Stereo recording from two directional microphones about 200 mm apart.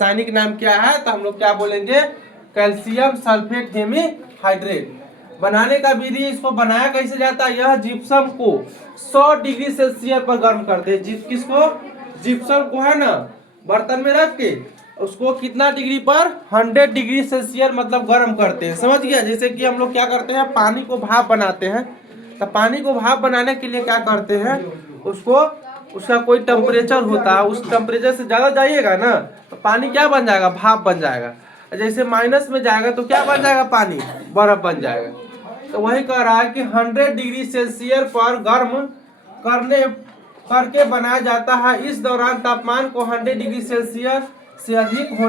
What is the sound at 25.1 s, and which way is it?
Speech, 10° right (ahead or behind).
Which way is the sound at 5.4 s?
10° left (ahead or behind).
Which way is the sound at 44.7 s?
20° left (ahead or behind).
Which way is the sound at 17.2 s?
20° left (ahead or behind).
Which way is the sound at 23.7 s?
15° left (ahead or behind).